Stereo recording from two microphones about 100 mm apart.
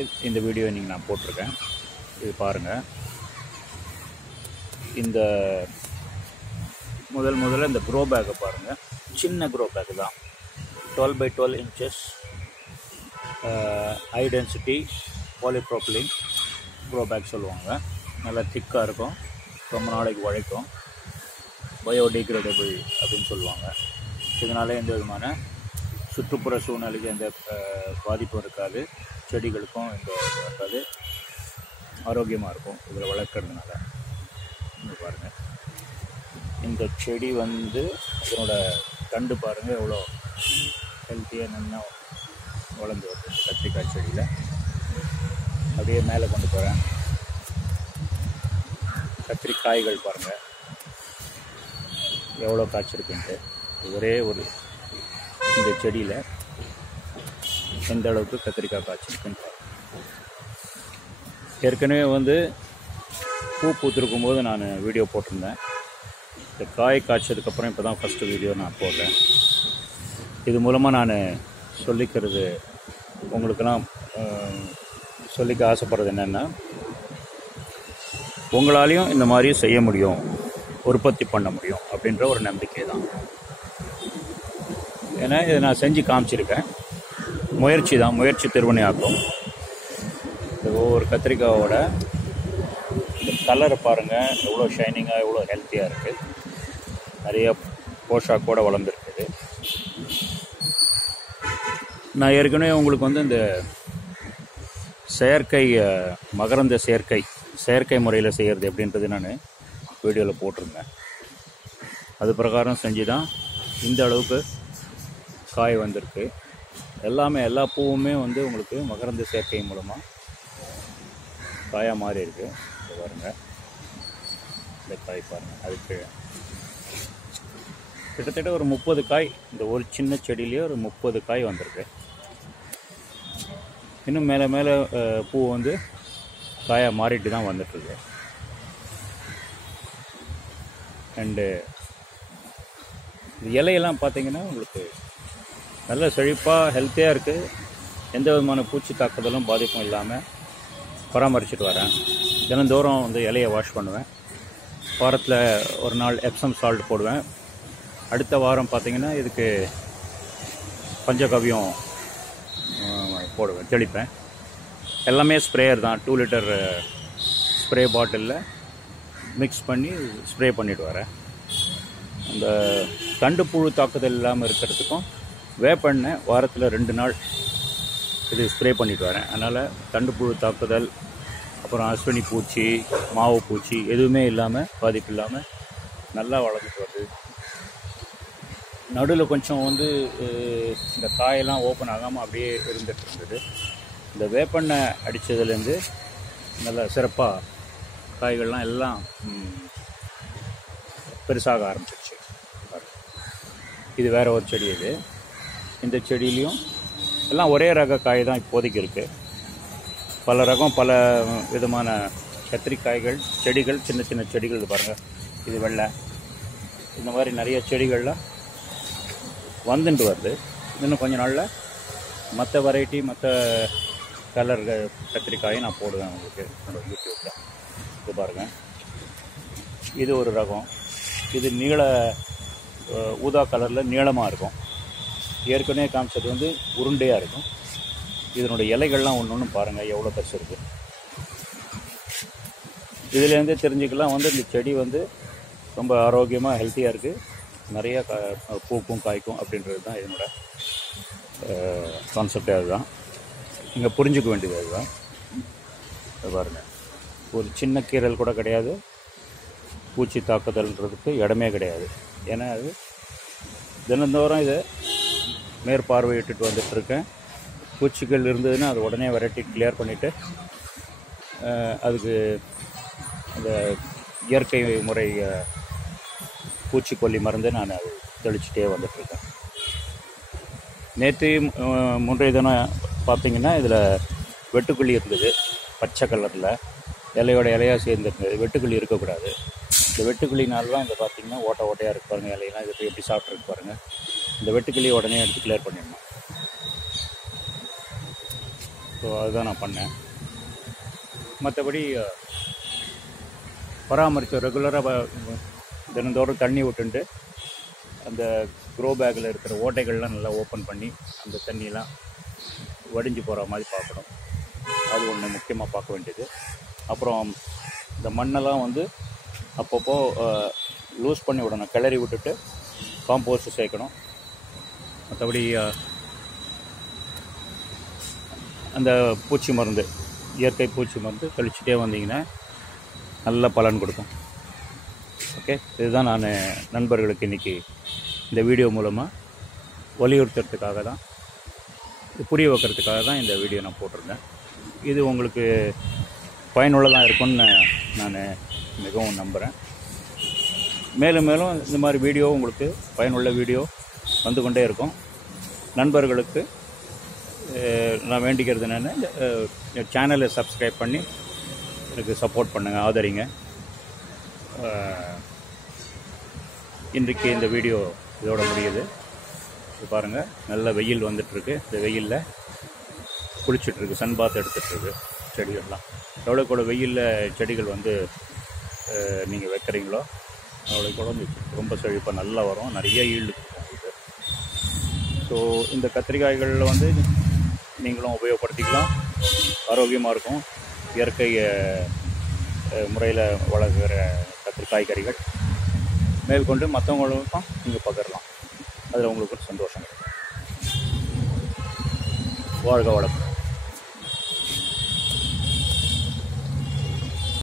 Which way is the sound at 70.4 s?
10° left (ahead or behind).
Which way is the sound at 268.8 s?
10° right (ahead or behind).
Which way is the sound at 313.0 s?
10° left (ahead or behind).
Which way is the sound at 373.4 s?
20° right (ahead or behind).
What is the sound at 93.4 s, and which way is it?
A man's voice, 10° left (ahead or behind).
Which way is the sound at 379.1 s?
20° right (ahead or behind).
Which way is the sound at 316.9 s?
Centre (ahead or behind).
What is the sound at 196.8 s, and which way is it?
Speech, 25° left (ahead or behind).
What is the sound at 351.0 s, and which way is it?
A man's voice, 10° right (ahead or behind).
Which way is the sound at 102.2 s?
5° left (ahead or behind).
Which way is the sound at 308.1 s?
5° right (ahead or behind).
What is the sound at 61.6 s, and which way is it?
Speech, 5° right (ahead or behind).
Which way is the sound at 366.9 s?
15° right (ahead or behind).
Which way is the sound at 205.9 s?
Centre (ahead or behind).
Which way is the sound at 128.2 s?
Centre (ahead or behind).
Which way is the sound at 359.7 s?
Centre (ahead or behind).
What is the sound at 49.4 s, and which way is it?
A man's voice, 15° left (ahead or behind).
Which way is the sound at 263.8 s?
5° right (ahead or behind).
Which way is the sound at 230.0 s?
5° right (ahead or behind).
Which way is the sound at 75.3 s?
5° left (ahead or behind).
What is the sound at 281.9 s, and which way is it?
Speech, 20° left (ahead or behind).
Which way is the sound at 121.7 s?
10° left (ahead or behind).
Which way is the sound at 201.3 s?
15° left (ahead or behind).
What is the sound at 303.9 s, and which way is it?
Speech, 5° right (ahead or behind).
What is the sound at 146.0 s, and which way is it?
Speech, 10° right (ahead or behind).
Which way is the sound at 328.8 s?
Centre (ahead or behind).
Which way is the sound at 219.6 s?
20° right (ahead or behind).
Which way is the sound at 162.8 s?
15° right (ahead or behind).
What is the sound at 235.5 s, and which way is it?
Speech, centre (ahead or behind).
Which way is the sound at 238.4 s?
5° left (ahead or behind).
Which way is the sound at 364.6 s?
15° right (ahead or behind).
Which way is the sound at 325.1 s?
10° left (ahead or behind).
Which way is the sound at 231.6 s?
10° right (ahead or behind).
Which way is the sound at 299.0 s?
Centre (ahead or behind).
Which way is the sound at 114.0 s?
5° right (ahead or behind).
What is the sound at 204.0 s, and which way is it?
Speech, 15° left (ahead or behind).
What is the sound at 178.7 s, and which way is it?
Speech, 15° right (ahead or behind).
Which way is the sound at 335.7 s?
10° right (ahead or behind).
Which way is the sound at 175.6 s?
10° right (ahead or behind).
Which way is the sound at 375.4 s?
25° right (ahead or behind).